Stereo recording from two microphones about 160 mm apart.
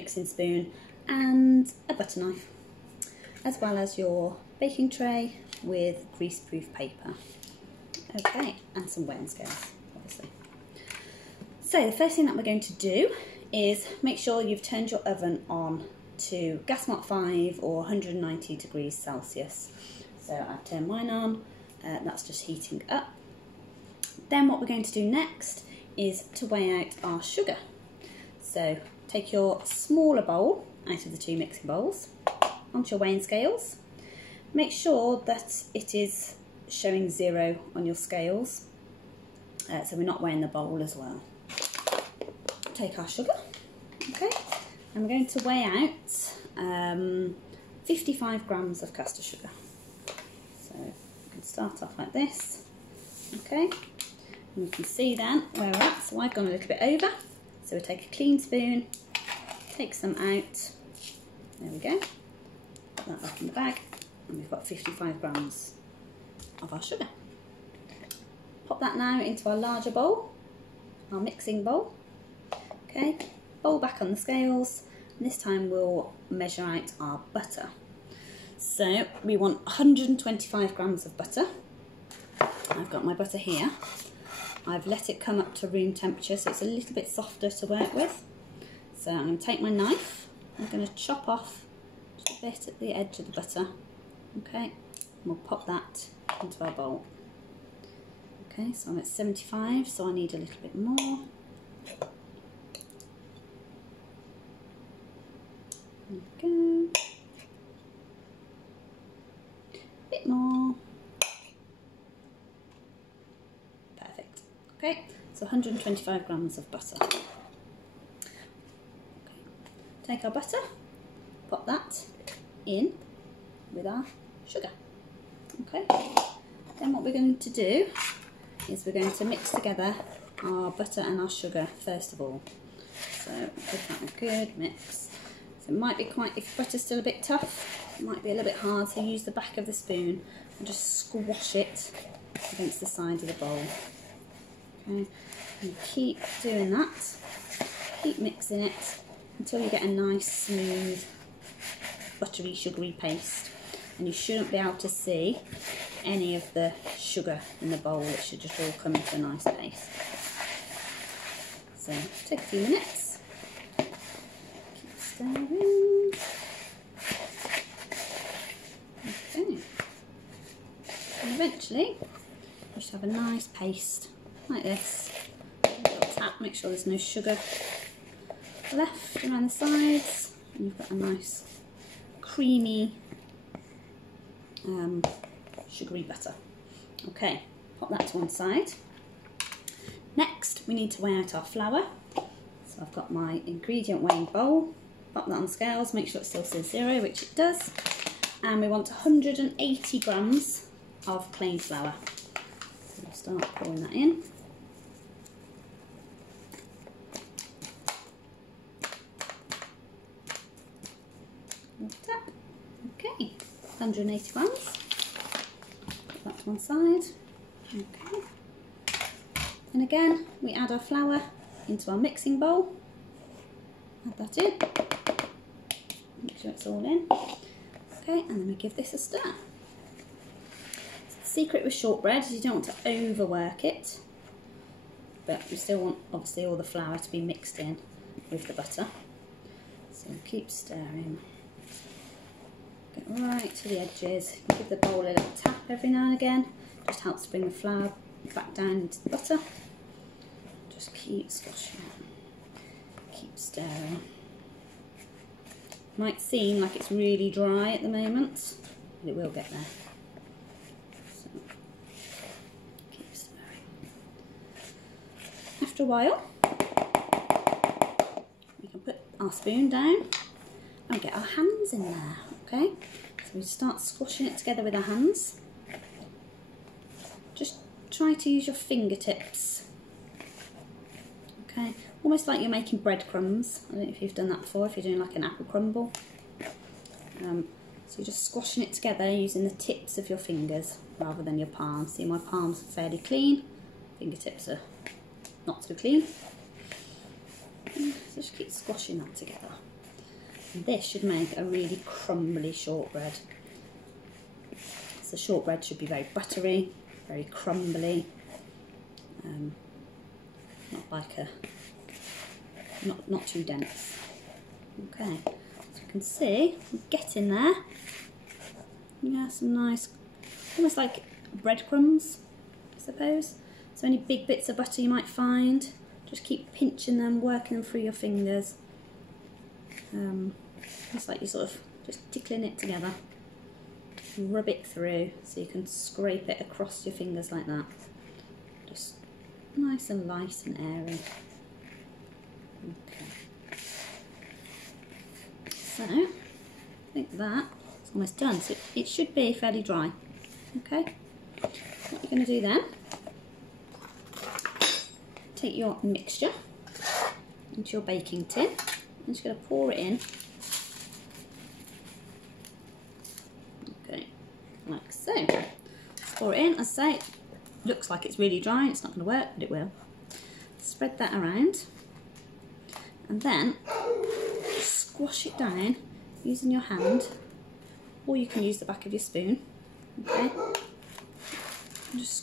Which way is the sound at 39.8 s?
25° right (ahead or behind).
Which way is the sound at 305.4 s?
25° right (ahead or behind).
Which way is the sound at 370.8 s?
30° right (ahead or behind).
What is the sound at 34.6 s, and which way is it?
A woman's voice, 20° right (ahead or behind).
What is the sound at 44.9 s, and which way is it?
A woman's voice, 20° right (ahead or behind).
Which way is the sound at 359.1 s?
30° right (ahead or behind).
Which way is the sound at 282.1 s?
30° right (ahead or behind).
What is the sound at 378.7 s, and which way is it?
Speech, 30° right (ahead or behind).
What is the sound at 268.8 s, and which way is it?
A woman's voice, 30° right (ahead or behind).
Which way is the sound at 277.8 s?
30° right (ahead or behind).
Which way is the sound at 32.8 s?
25° right (ahead or behind).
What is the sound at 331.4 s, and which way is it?
Speech, 25° right (ahead or behind).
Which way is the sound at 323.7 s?
25° right (ahead or behind).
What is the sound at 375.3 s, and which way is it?
Speech, 30° right (ahead or behind).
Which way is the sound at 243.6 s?
5° right (ahead or behind).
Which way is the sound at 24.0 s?
25° right (ahead or behind).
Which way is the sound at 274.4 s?
25° right (ahead or behind).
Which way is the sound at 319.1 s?
30° right (ahead or behind).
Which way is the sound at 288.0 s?
30° right (ahead or behind).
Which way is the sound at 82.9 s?
35° right (ahead or behind).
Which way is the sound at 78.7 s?
35° right (ahead or behind).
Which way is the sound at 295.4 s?
25° right (ahead or behind).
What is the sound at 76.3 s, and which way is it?
Speech, 25° right (ahead or behind).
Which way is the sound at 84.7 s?
25° right (ahead or behind).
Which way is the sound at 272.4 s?
30° right (ahead or behind).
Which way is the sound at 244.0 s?
20° right (ahead or behind).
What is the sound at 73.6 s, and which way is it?
Speech, 25° right (ahead or behind).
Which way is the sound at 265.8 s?
25° right (ahead or behind).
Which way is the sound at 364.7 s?
25° right (ahead or behind).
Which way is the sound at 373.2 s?
25° right (ahead or behind).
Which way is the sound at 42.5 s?
25° right (ahead or behind).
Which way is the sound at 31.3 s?
20° right (ahead or behind).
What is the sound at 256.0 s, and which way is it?
Speech, 25° right (ahead or behind).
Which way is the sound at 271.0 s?
30° right (ahead or behind).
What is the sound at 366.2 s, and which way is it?
Speech, 30° right (ahead or behind).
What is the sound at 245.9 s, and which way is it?
Speech, 25° right (ahead or behind).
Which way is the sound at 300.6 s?
25° right (ahead or behind).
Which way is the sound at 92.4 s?
30° right (ahead or behind).